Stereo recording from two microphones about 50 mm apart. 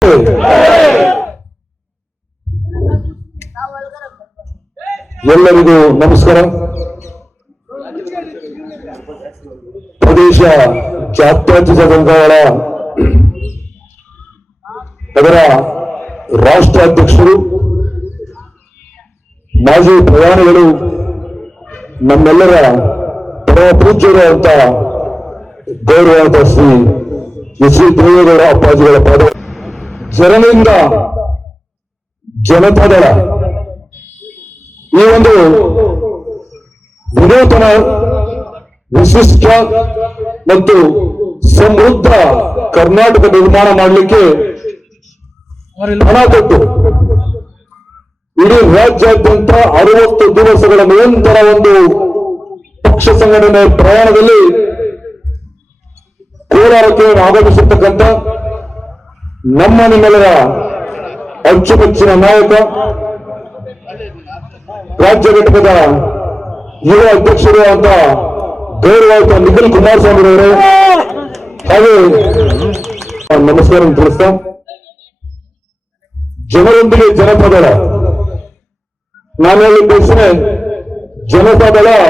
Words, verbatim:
ಎಲ್ಲರಿಗೂ ನಮಸ್ಕಾರ. ಪ್ರದೇಶ ಜಾತ್ಯತೀತ ಸಂಘಗಳ ಅದರ ರಾಷ್ಟ್ರಾಧ್ಯಕ್ಷರು, ಮಾಜಿ ಪ್ರಧಾನಿಗಳು, ನಮ್ಮೆಲ್ಲರ ಪರಮ ಪೂಜ್ಯರು ಅಂತ ಗೌರವಾದ ಶ್ರೀ ಎಸ್ ವಿ ದೇವೇಗೌಡ ಅಪ್ಪಾಜಿಗಳ ಪಾದ ಜನರಿಂದ ಜನತಾದಳ ಈ ಒಂದು ವಿನೂತನ ವಿಶಿಷ್ಟ ಮತ್ತು ಸಮೃದ್ಧ ಕರ್ನಾಟಕ ನಿರ್ಮಾಣ ಮಾಡಲಿಕ್ಕೆ ಹಣ ಕೊಟ್ಟು ಇಡೀ ರಾಜ್ಯಾದ್ಯಂತ ಅರವತ್ತು ದಿವಸಗಳ ನಿರಂತರ ಒಂದು ಪಕ್ಷ ಸಂಘಟನೆ ಪ್ರಯಾಣದಲ್ಲಿ ಕೋಲಾರಕ್ಕೆ ಆಗಮಿಸಿರ್ತಕ್ಕಂಥ ನಮ್ಮ ನಿಮ್ಮೆಲ್ಲರ ಅಚ್ಚುಮೆಚ್ಚಿನ ನಾಯಕ, ರಾಜ್ಯ ಘಟಕದ ಯುವ ಅಧ್ಯಕ್ಷರು ಅಂತ ಗೌರವಾಯುತ ನಿಖಿಲ್ ಕುಮಾರಸ್ವಾಮಿ ಅವರೇ, ಹಾಗೆ ನಮಸ್ಕಾರ ತಿಳಿಸ್ತಾ ಜನರೊಂದಿಗೆ ಜನತಾದಳ, ನಾನು ಹೇಳಿ ಬಯಸಿದ್ರೆ ಜನತಾದಳ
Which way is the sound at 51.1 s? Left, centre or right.
Centre.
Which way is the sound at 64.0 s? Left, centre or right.
Centre.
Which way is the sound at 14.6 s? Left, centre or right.
Centre.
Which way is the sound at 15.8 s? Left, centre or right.
Centre.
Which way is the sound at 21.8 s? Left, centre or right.
Centre.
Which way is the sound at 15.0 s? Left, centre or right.
Centre.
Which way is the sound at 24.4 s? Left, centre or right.
Centre.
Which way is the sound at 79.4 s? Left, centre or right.
Centre.